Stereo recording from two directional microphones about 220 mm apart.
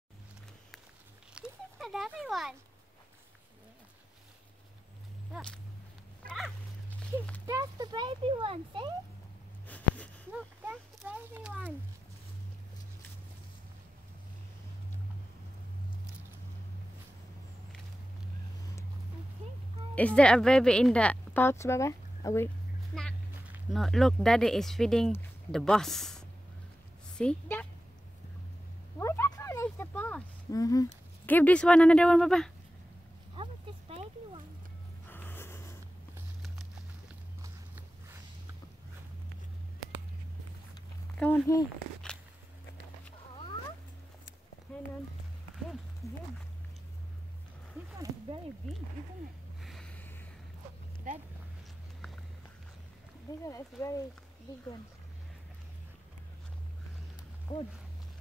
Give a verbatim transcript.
This is for everyone. Yeah. Look. Ah! That's the baby one, see? Look, that's the baby one. Is there a baby in the pouch, Baba? Are we? Nah. No, look, Daddy is feeding the boss. See? That, well, that one is the boss. Mm-hmm. Give this one another one, Baba. How about this baby one? Come on here. Aww. Hang on. Give, give. This one is very big, isn't it? That this one is very big one. Good.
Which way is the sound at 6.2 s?
Centre (ahead or behind).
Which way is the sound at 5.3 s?
5° left (ahead or behind).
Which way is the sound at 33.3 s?
25° right (ahead or behind).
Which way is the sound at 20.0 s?
5° left (ahead or behind).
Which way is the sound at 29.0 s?
10° left (ahead or behind).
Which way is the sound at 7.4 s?
15° right (ahead or behind).